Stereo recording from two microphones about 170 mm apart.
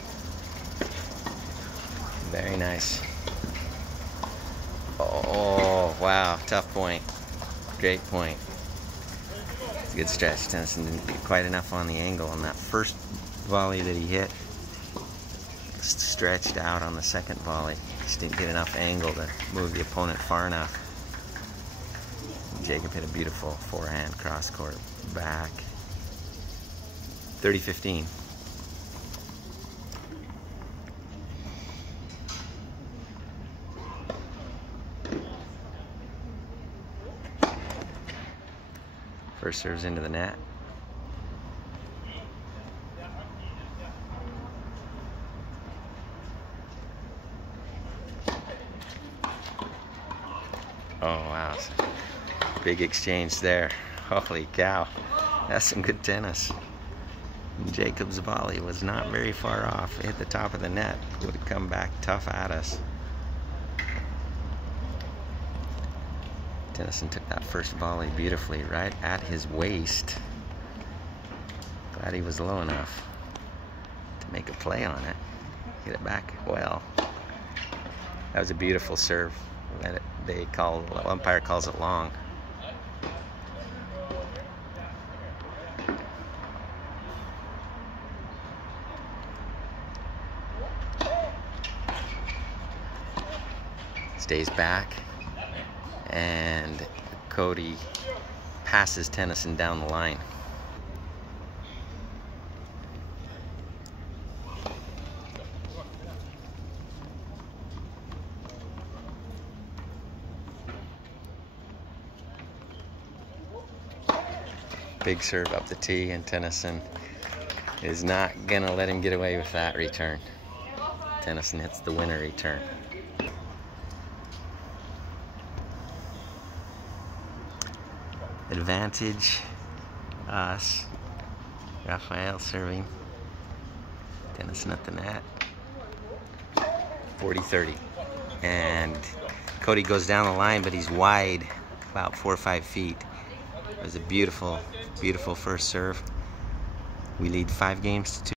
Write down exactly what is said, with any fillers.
Very nice. Oh, wow. Tough point. Great point. It's a good stretch. Tennyson didn't get quite enough on the angle on that first volley that he hit. Stretched out on the second volley. Just didn't get enough angle to move the opponent far enough. Jacob hit a beautiful forehand cross court back. thirty fifteen. First serves into the net. Oh wow, big exchange there. Holy cow, that's some good tennis. Jacob's volley was not very far off. It hit the top of the net. Would have come back tough at us. Tennyson took that first volley beautifully right at his waist. Glad he was low enough to make a play on it. Get it back well. That was a beautiful serve. They call, the umpire calls it long. Stays back, and Cody passes Tennyson down the line. Big serve up the tee, and Tennyson is not gonna let him get away with that return. Tennyson hits the winner return. Advantage us. Rafael serving. Tennyson at the net. forty thirty. And Cody goes down the line, but he's wide, about four or five feet. It was a beautiful, beautiful first serve. We lead five games to two.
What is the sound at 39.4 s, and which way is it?
Speech, 5° left (ahead or behind).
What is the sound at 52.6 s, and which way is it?
Speech, centre (ahead or behind).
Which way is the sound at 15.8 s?
20° left (ahead or behind).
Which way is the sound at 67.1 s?
10° left (ahead or behind).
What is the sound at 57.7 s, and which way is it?
Speech, 10° left (ahead or behind).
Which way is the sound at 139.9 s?
Centre (ahead or behind).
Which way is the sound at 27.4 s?
10° left (ahead or behind).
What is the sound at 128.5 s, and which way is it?
Speech, 15° left (ahead or behind).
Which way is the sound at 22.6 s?
15° left (ahead or behind).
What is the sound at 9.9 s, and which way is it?
Speech, 5° left (ahead or behind).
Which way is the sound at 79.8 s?
5° right (ahead or behind).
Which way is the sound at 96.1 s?
5° left (ahead or behind).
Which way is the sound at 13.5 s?
10° left (ahead or behind).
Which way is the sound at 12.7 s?
Centre (ahead or behind).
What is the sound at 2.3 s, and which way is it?
Speech, 5° left (ahead or behind).